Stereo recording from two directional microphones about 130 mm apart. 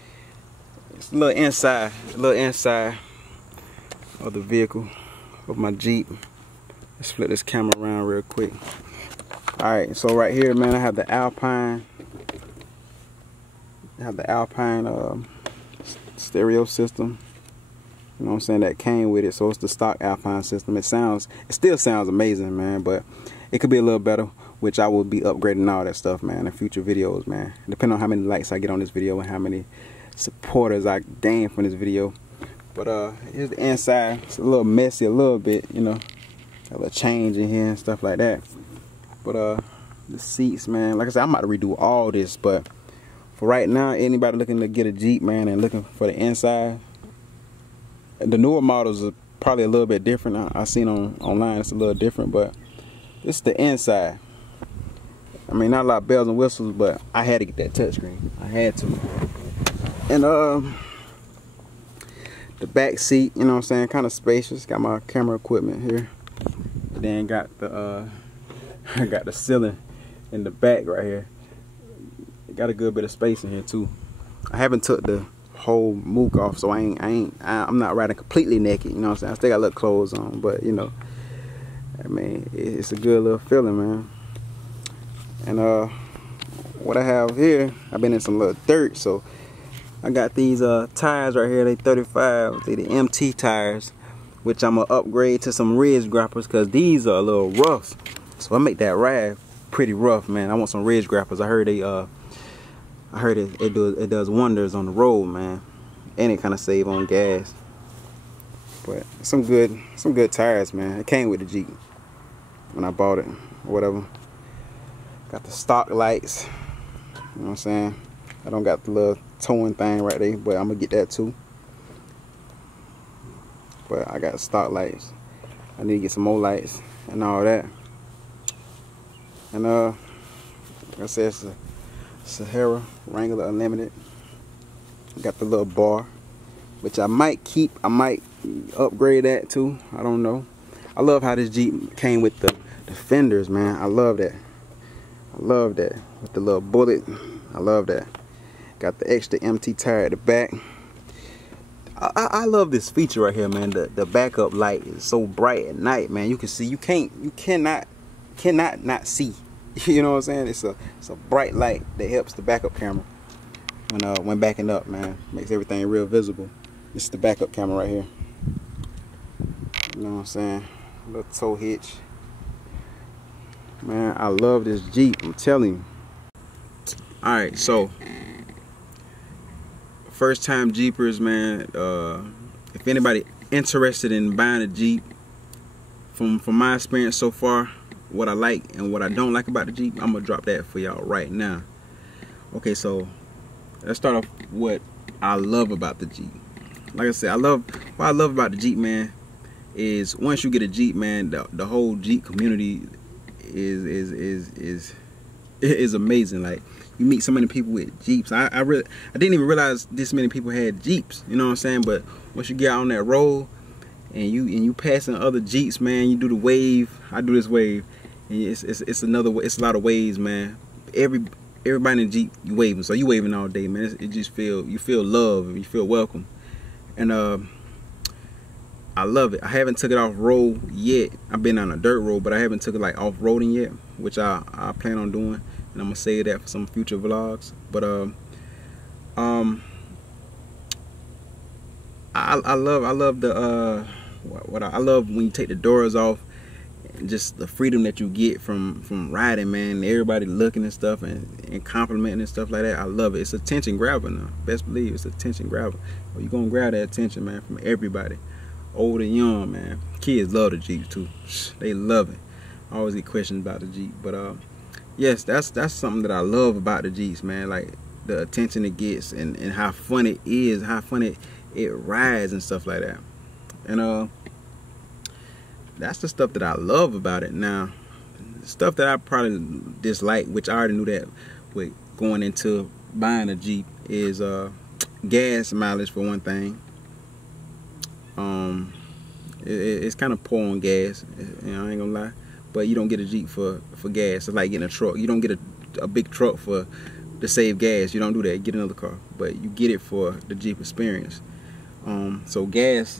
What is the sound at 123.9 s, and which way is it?
Speech, 5° right (ahead or behind).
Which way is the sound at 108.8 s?
Centre (ahead or behind).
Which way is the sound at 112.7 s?
5° right (ahead or behind).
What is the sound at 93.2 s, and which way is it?
Speech, centre (ahead or behind).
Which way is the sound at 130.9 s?
Centre (ahead or behind).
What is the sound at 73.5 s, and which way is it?
Speech, 45° left (ahead or behind).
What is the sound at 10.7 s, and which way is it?
Speech, 15° left (ahead or behind).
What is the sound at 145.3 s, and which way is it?
Speech, 10° left (ahead or behind).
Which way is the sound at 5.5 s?
20° right (ahead or behind).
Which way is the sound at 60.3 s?
10° left (ahead or behind).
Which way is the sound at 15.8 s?
45° left (ahead or behind).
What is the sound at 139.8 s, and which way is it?
Speech, 10° right (ahead or behind).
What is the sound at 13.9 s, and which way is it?
Speech, 10° left (ahead or behind).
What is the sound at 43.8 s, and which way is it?
Speech, 35° left (ahead or behind).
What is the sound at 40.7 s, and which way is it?
Speech, 20° left (ahead or behind).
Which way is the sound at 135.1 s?
Centre (ahead or behind).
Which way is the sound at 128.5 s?
5° right (ahead or behind).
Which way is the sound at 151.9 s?
Centre (ahead or behind).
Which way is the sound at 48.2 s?
45° left (ahead or behind).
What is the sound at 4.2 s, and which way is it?
Speech, 15° right (ahead or behind).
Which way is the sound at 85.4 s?
Centre (ahead or behind).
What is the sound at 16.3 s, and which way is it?
Speech, 15° left (ahead or behind).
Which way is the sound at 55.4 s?
25° left (ahead or behind).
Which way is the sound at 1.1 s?
Centre (ahead or behind).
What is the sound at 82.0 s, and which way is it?
Speech, 5° left (ahead or behind).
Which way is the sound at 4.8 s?
15° right (ahead or behind).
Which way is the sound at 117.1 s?
5° right (ahead or behind).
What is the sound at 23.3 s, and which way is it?
Speech, 20° left (ahead or behind).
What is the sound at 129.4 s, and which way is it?
Speech, 5° right (ahead or behind).